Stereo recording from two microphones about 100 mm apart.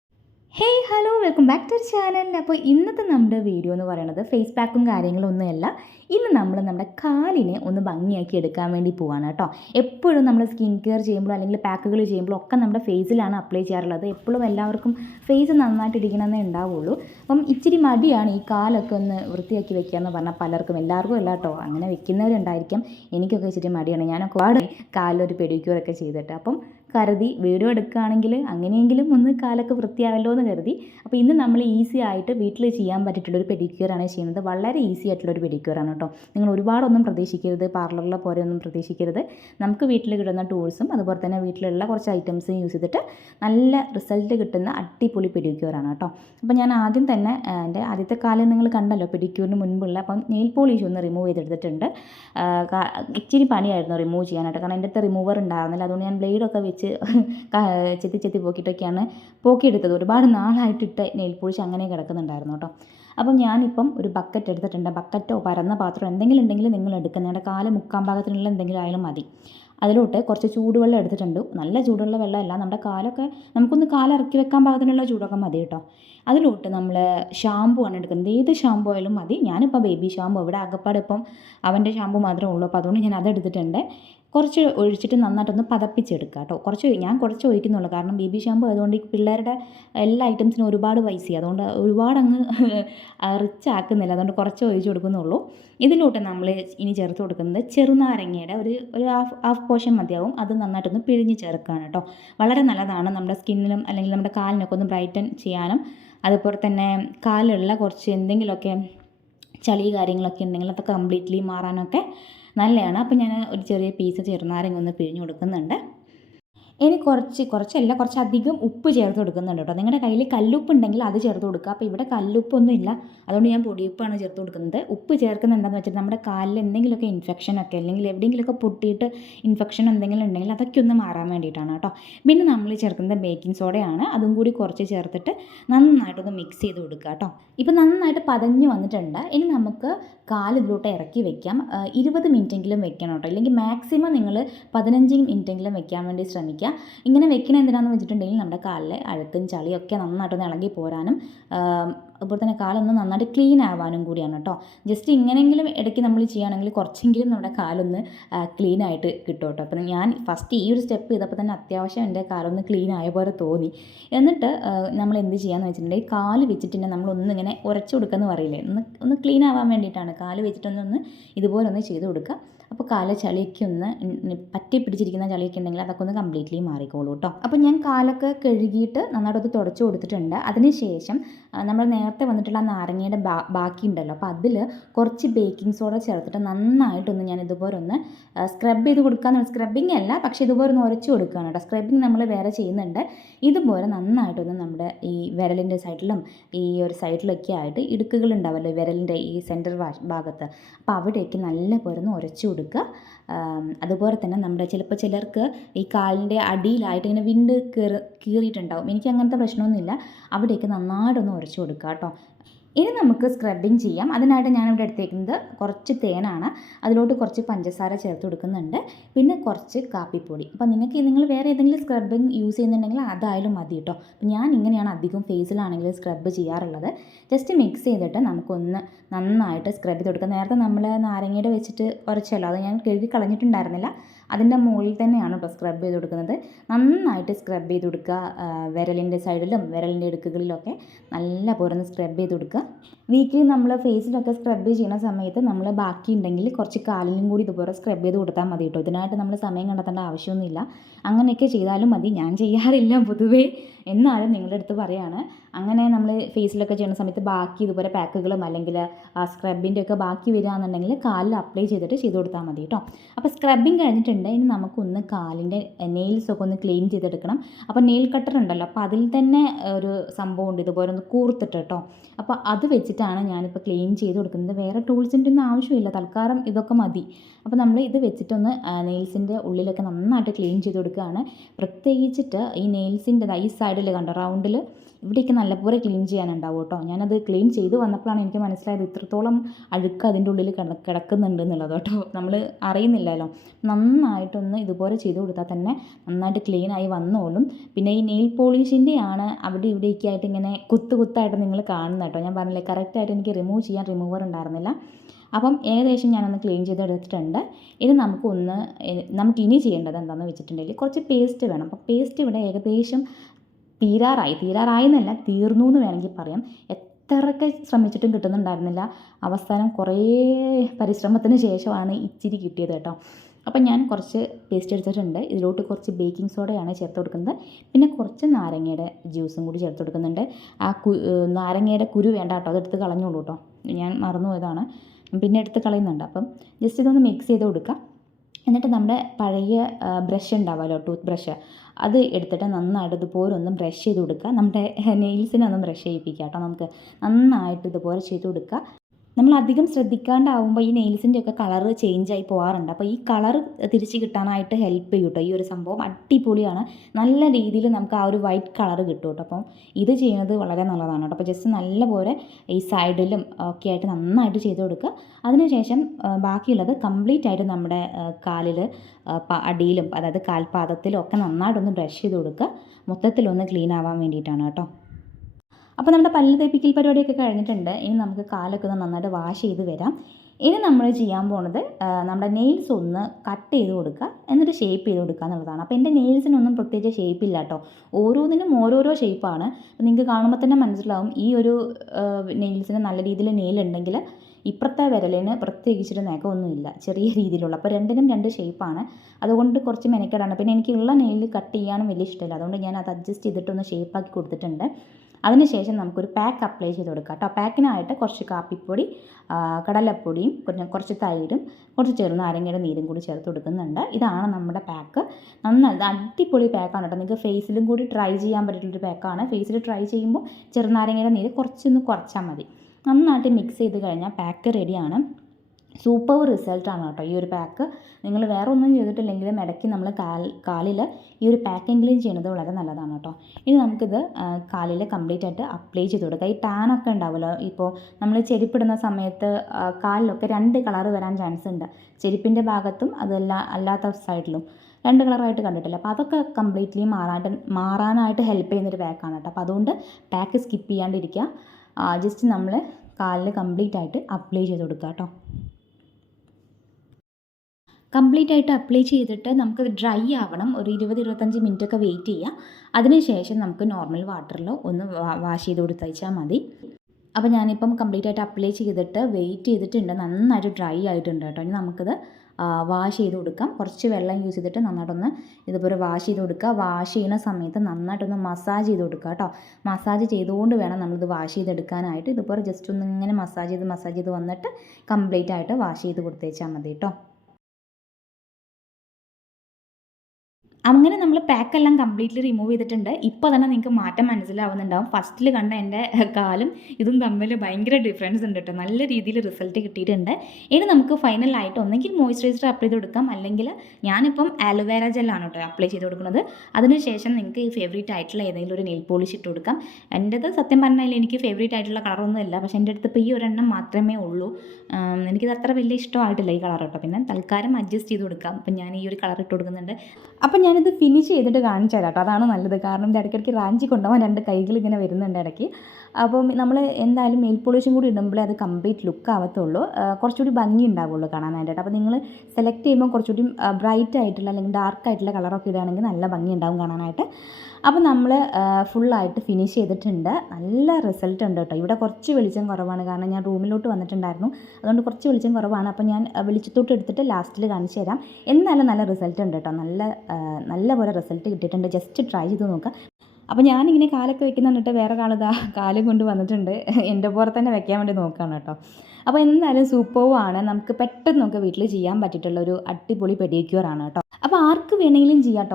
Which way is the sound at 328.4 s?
40° left (ahead or behind).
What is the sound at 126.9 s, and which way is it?
A woman's voice, 60° left (ahead or behind).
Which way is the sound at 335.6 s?
45° left (ahead or behind).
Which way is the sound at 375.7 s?
30° left (ahead or behind).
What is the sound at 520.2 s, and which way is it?
A woman's voice, 40° left (ahead or behind).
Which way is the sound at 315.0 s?
30° left (ahead or behind).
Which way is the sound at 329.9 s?
45° left (ahead or behind).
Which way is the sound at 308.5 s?
45° left (ahead or behind).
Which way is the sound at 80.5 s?
75° left (ahead or behind).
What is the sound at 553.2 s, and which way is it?
A woman's voice, 60° left (ahead or behind).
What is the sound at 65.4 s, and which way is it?
A woman's voice, 45° left (ahead or behind).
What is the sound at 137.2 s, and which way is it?
A woman's voice, 70° left (ahead or behind).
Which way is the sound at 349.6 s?
50° left (ahead or behind).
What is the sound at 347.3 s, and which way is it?
A woman's voice, 40° left (ahead or behind).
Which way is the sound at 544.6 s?
25° left (ahead or behind).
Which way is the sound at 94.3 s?
70° left (ahead or behind).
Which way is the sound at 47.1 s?
30° left (ahead or behind).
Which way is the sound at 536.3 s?
50° left (ahead or behind).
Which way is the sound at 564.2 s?
45° left (ahead or behind).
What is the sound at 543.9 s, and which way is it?
A woman's voice, 35° left (ahead or behind).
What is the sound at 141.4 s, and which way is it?
A woman's voice, 45° left (ahead or behind).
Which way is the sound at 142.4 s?
55° left (ahead or behind).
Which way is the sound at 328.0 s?
25° left (ahead or behind).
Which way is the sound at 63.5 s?
30° left (ahead or behind).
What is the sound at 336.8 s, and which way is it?
A woman's voice, 25° left (ahead or behind).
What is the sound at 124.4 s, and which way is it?
A woman's voice, 90° left.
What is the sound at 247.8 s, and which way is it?
A woman's voice, 45° left (ahead or behind).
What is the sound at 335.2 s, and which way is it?
A woman's voice, 65° left (ahead or behind).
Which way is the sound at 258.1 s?
40° left (ahead or behind).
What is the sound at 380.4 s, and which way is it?
A woman's voice, 20° left (ahead or behind).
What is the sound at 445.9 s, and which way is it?
A woman's voice, 20° left (ahead or behind).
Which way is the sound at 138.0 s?
45° left (ahead or behind).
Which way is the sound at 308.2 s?
25° left (ahead or behind).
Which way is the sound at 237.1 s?
30° left (ahead or behind).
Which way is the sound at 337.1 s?
40° left (ahead or behind).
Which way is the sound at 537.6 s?
35° left (ahead or behind).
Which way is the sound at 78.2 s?
55° left (ahead or behind).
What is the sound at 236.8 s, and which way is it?
A woman's voice, 20° left (ahead or behind).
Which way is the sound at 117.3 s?
50° left (ahead or behind).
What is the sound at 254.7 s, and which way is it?
A woman's voice, 60° left (ahead or behind).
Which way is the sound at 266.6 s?
45° left (ahead or behind).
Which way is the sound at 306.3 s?
35° left (ahead or behind).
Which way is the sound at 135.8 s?
80° left.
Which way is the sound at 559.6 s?
30° left (ahead or behind).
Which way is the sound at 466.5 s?
35° left (ahead or behind).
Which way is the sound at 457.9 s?
65° left (ahead or behind).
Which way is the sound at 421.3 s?
30° left (ahead or behind).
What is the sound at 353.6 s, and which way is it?
A woman's voice, 90° left.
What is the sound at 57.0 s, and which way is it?
A woman's voice, 30° left (ahead or behind).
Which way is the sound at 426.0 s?
20° left (ahead or behind).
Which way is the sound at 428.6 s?
15° left (ahead or behind).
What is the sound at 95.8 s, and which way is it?
A woman's voice, 75° left (ahead or behind).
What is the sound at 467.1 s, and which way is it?
A woman's voice, 60° left (ahead or behind).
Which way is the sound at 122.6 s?
75° left (ahead or behind).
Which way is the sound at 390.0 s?
25° left (ahead or behind).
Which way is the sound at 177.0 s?
55° left (ahead or behind).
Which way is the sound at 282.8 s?
45° left (ahead or behind).